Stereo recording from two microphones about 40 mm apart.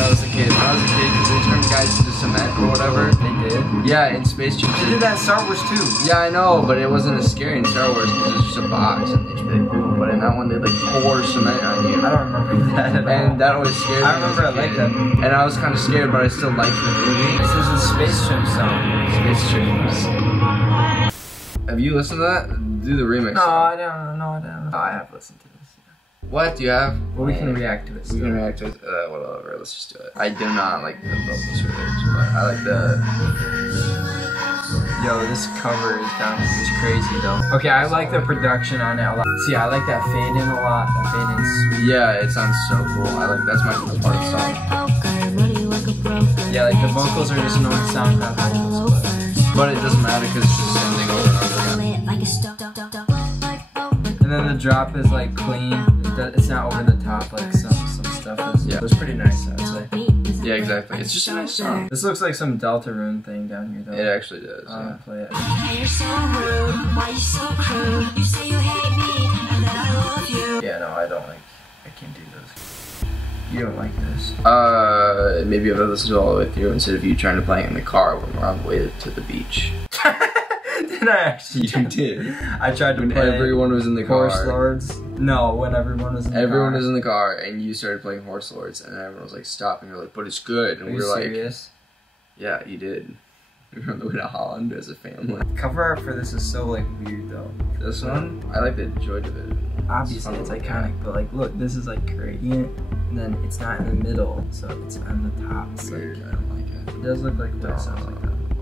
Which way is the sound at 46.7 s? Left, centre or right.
Right.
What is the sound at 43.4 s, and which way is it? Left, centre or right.
Music, right.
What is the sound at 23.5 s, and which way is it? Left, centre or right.
Speech, centre.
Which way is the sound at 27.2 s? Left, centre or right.
Centre.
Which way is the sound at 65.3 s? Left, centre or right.
Right.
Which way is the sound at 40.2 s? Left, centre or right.
Right.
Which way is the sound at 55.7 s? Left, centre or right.
Right.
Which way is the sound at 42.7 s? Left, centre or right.
Right.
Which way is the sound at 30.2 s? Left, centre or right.
Right.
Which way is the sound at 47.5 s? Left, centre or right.
Right.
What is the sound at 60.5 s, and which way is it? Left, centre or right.
Speech, right.